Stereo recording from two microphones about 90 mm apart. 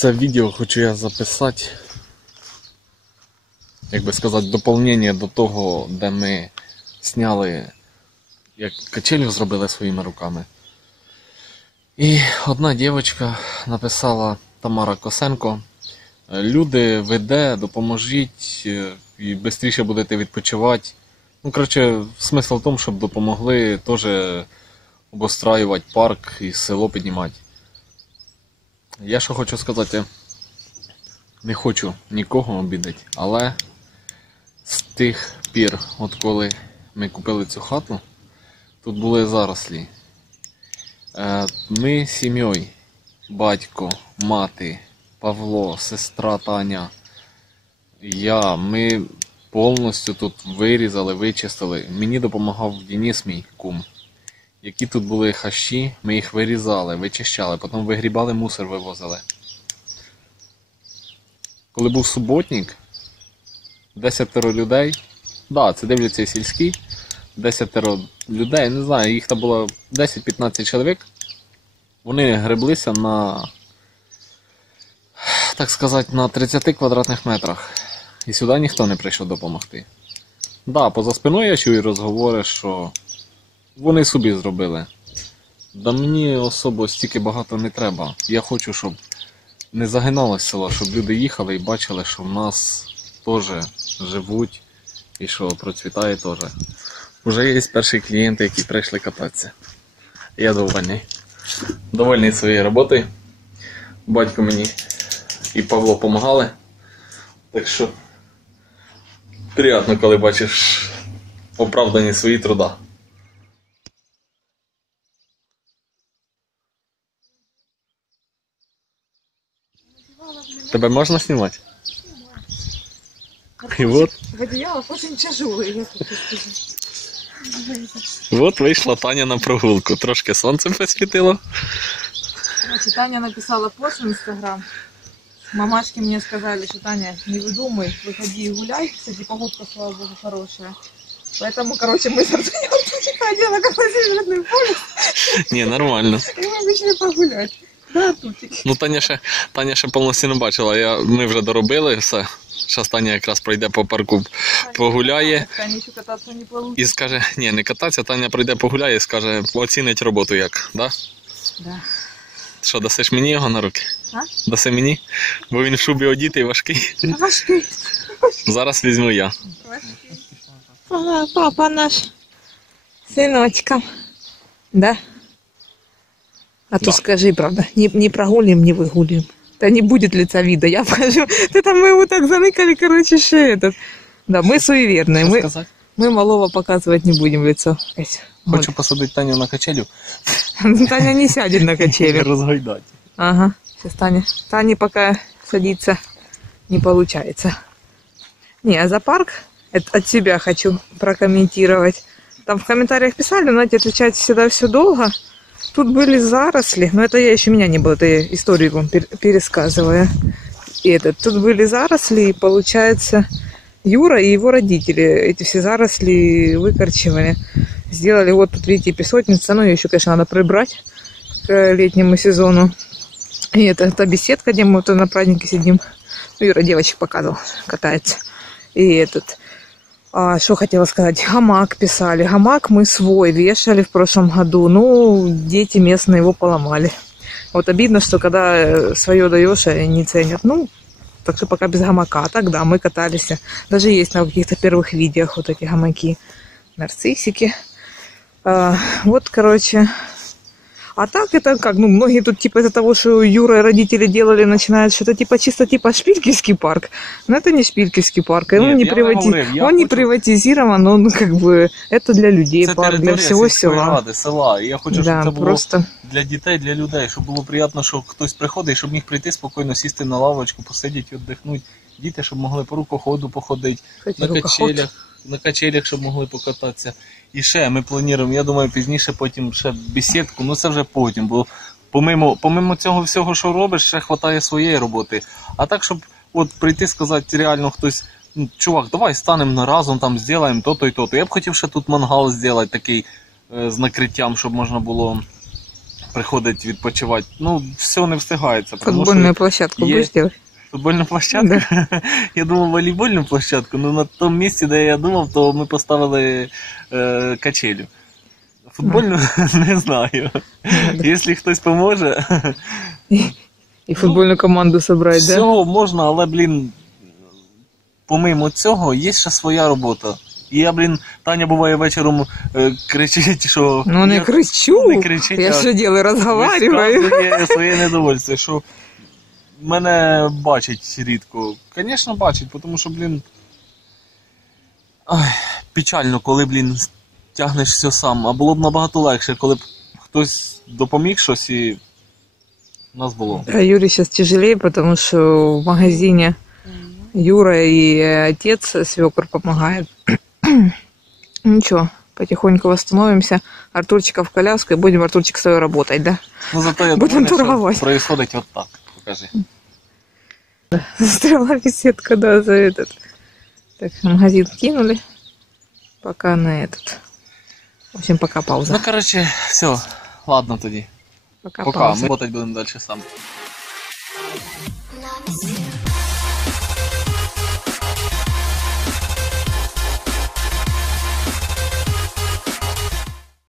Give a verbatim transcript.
Це відео хочу я записати, як би сказати, доповнення до того, де ми зняли, як качелю зробили своїми руками. І одна дівчинка написала, Тамара Косенко: люди, ви де, допоможіть, і швидше будете відпочивати. Ну, коротше, смисл в тому, щоб допомогли теж обостраювати парк і село піднімати. Я що хочу сказати, не хочу нікого обідати, але з тих пір, от коли ми купили цю хату, тут були зарослі. Ми з сім'єю, батько, мати, Павло, сестра Таня, я, ми повністю тут вирізали, вичистили. Мені допомагав Денис, мій кум. Які тут були хащі, ми їх вирізали, вичищали, потім вигрібали, мусор вивозили. Коли був суботник, десятеро людей, так, да, це дивляться сільські, десятеро людей, не знаю, їх там було десять-п'ятнадцять чоловік, вони греблися на, так сказати, на тридцяти квадратних метрах. І сюди ніхто не прийшов допомогти. Так, да, поза спиною я чую розговори, що вони собі зробили. Да мені особо стільки багато не треба. Я хочу, щоб не загиналось село, щоб люди їхали і бачили, що в нас теж живуть і що процвітає теж. Уже є перші клієнти, які прийшли кататися. Я довольний. Довольний своєю роботою. Батько мені і Павло допомагали. Так що приємно, коли бачиш оправдані свої труда. Тебе можна знімати? И вот. В одеялах очень тяжелые, я хочу сказать. Вот вийшла Таня на прогулку. Трошки сонце посвітило. Короче, Таня написала пост в Инстаграм. Мамашки мне сказали, что Таня, не выдумай, выходи и гуляй. Кстати, погодка, слава богу, хорошая. Поэтому, короче, мы с Артуром ходили на Колосильный полюс. Не, нормально. И мы вышли погулять. Да, Артурчик. Ну, Таня ще, Таня ще повністю не бачила. Я, ми вже доробили все. Зараз Таня якраз пройде по парку, погуляє. Таня ще кататися не вийде. І скаже, ні, не кататися, Таня пройде погуляє і скаже, оцінить роботу як, да? Да. Що, дасиш мені його на руки? А? Даси мені? Бо він в шубі одітий, важкий. Важкий. Зараз візьму я. Важкий. Ага, папа наш. Синочка. Да? А да. То скажи, правда, не, не прогулим, не выгулим. Да не будет лица вида, я покажу. Ты там, мы его так заныкали, короче, что этот. Да, мы суеверные. Мы, мы малого показывать не будем лицо. Хочу вот. Посадить Таню на качелю. Таня не сядет на качелю. Разгойдать. Ага, сейчас Таня. Таня пока садиться не получается. Не, зоопарк это от себя хочу прокомментировать. Там в комментариях писали, знаете, отвечать всегда все долго. Тут были заросли, но это я еще меня не было, это я историю вам пересказываю. И этот, тут были заросли, и получается Юра и его родители эти все заросли выкорчевали. Сделали вот тут, видите, песочница, ну ее еще, конечно, надо прибрать к летнему сезону. И это, это беседка, где мы вот на празднике сидим. Юра девочек показывал, катается. И этот... А, что хотела сказать? Гамак писали. Гамак мы свой вешали в прошлом году. Ну, дети местные его поломали. Вот обидно, что когда свое даешь, не ценят. Ну, так что пока без гамака. Тогда мы катались. Даже есть на каких-то первых видео вот эти гамаки. Нарциссики. А, вот, короче... А так это как, ну, многие тут типа из-за того, что Юра и родители делали, начинают что-то типа чисто типа Шпильківський парк. Но это не Шпильківський парк, он, Нет, не, привати... говорю, он не приватизирован, он как бы, это для людей це парк, для всего села. Ради, села. Я хочу, да, щоб це було просто... для дітей, для людей, щоб було приємно, що хтось приходить, щоб міг прийти спокійно, сісти на лавочку, посидіти, віддихнути. Діти, щоб могли по рукоходу походити, на качелях. На качелях, щоб могли покататися. І ще ми плануємо, я думаю, пізніше потім ще бесідку, ну це вже потім, бо помимо, помимо цього всього, що робиш, ще вистачає своєї роботи. А так, щоб от прийти сказати реально хтось, ну, чувак, давай станемо на разом, там, зробимо то-то і то-то. Я б хотів ще тут мангал зробити такий е, з накриттям, щоб можна було приходити відпочивати. Ну, все не встигається. Футбольну площадку є... будеш робити? Футбольну площадку? Да. Я думав волейбольну площадку, але на тому місці, де я думав, то ми поставили е, качелю. Футбольну не знаю. Якщо хтось поможе. І, і футбольну команду зібрати, так? Да? Всього можна, але, блін, помимо цього, є ще своя робота. І я, блін, Таня буває вечором е, кричить, що... Ну не я, кричу, не кричить, я що роблю, розмовляю. Висказує своє недовольство, що мене бачить рідко. Звісно, бачить, тому що, блін, ой, печально, коли, блін, тягнеш все сам. А було б набагато легше, коли б хтось допоміг щось і нас було. А Юрі зараз тяжелее, тому що в магазині Юра і отець, свекор, допомагає. Ничего, потихоньку восстановимся. Артурчика в коляску и будем, Артурчик, с тобой работать, да? Ну, зато я будем думаю, что происходит вот так. Покажи. Застряла беседка, да, за этот. Так, магазин кинули. Пока на этот. В общем, пока пауза. Ну, короче, все. Ладно, тоді. Пока, пока. Пауза. Мы работать будем дальше сам.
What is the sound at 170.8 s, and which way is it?
Speech, 15° left (ahead or behind).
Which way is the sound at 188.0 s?
20° left (ahead or behind).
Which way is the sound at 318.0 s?
25° left (ahead or behind).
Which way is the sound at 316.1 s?
20° left (ahead or behind).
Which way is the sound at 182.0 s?
40° left (ahead or behind).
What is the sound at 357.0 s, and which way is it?
Speech, 20° left (ahead or behind).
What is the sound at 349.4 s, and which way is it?
Speech, 15° left (ahead or behind).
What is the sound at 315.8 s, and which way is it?
Speech, 30° left (ahead or behind).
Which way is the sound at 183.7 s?
20° left (ahead or behind).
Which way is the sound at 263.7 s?
30° left (ahead or behind).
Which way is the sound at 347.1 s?
30° left (ahead or behind).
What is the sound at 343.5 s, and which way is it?
Speech, 20° left (ahead or behind).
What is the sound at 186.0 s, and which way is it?
Speech, 50° left (ahead or behind).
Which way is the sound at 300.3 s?
10° left (ahead or behind).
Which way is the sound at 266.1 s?
55° left (ahead or behind).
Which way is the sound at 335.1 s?
35° left (ahead or behind).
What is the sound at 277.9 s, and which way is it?
Speech, 60° left (ahead or behind).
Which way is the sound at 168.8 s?
5° left (ahead or behind).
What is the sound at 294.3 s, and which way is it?
Speech, 20° left (ahead or behind).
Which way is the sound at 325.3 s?
45° left (ahead or behind).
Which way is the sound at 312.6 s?
15° left (ahead or behind).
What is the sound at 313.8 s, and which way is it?
Speech, 5° right (ahead or behind).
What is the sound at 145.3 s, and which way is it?
Speech, centre (ahead or behind).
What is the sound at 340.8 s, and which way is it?
Speech, 25° left (ahead or behind).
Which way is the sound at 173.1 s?
15° left (ahead or behind).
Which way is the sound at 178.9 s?
25° left (ahead or behind).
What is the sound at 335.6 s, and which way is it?
Speech, 40° left (ahead or behind).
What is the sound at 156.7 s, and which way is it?
Speech, 15° left (ahead or behind).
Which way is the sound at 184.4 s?
10° left (ahead or behind).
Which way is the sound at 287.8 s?
25° left (ahead or behind).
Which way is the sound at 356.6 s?
35° left (ahead or behind).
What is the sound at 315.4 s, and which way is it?
Speech, 55° left (ahead or behind).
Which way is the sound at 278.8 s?
25° left (ahead or behind).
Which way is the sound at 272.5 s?
15° left (ahead or behind).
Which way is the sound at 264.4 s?
45° left (ahead or behind).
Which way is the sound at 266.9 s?
30° left (ahead or behind).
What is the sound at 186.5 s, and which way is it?
Speech, 40° left (ahead or behind).